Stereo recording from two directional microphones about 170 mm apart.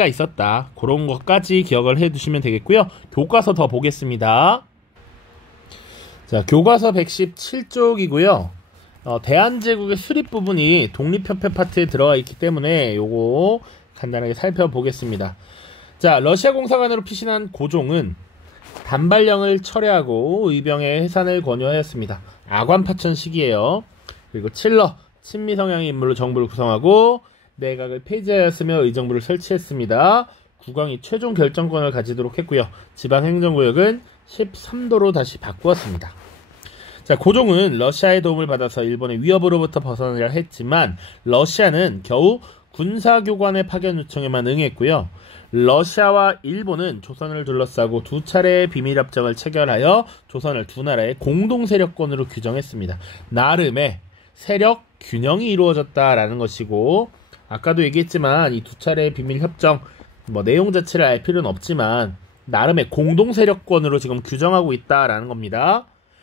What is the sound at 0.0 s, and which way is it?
Speech, 45° left (ahead or behind).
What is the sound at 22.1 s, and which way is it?
Speech, 35° left (ahead or behind).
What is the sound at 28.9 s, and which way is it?
Speech, 40° left (ahead or behind).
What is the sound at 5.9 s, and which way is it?
Speech, 25° left (ahead or behind).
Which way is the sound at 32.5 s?
40° left (ahead or behind).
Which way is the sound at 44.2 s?
35° left (ahead or behind).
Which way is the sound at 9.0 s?
30° left (ahead or behind).